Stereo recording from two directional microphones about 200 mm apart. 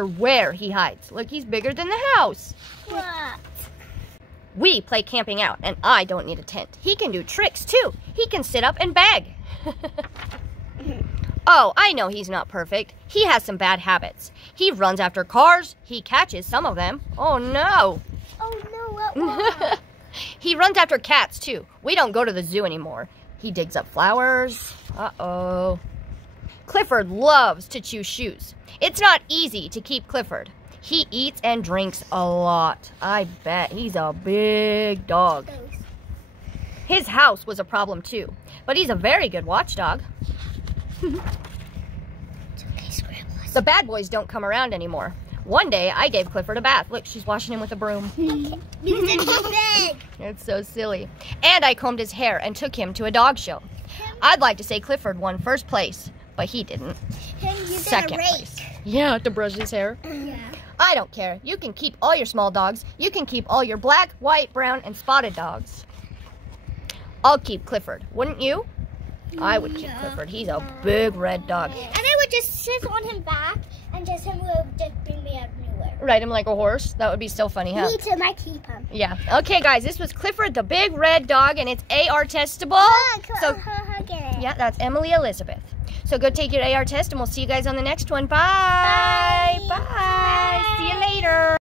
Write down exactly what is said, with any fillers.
where he hides. Look, he's bigger than the house. What? We play camping out, and I don't need a tent. He can do tricks, too. He can sit up and beg. Oh, I know he's not perfect. He has some bad habits. He runs after cars. He catches some of them. Oh, no. Oh, no, what was? He runs after cats, too. We don't go to the zoo anymore. He digs up flowers. Uh-oh. Clifford loves to chew shoes. It's not easy to keep Clifford. He eats and drinks a lot. I bet he's a big dog. His house was a problem too, but he's a very good watchdog. It's okay, Scrambles. The bad boys don't come around anymore. One day, I gave Clifford a bath. Look, she's washing him with a broom. Because it's so big. It's so silly. And I combed his hair and took him to a dog show. I'd like to say Clifford won first place, but he didn't. Second place. Yeah, to brush his hair. Yeah. I don't care. You can keep all your small dogs. You can keep all your black, white, brown, and spotted dogs. I'll keep Clifford, wouldn't you? I would keep Clifford. He's a big red dog. And I would just sit on him back, and just him would just bring me everywhere. Ride him like a horse? That would be so funny, huh? Me too, I keep him. Yeah. Okay, guys, this was Clifford the big red dog, and it's A R testable. Look, so, hug it. Yeah, that's Emily Elizabeth. So go take your A R test, and we'll see you guys on the next one. Bye. Bye. Bye. Bye. See you later.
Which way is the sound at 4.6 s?
10° left (ahead or behind).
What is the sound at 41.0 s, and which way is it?
Speech, 5° right (ahead or behind).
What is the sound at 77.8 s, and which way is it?
A woman's voice, 15° left (ahead or behind).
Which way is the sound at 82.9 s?
15° left (ahead or behind).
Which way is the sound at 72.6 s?
25° right (ahead or behind).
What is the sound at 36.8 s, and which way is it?
Speech, 10° left (ahead or behind).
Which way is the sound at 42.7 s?
45° right (ahead or behind).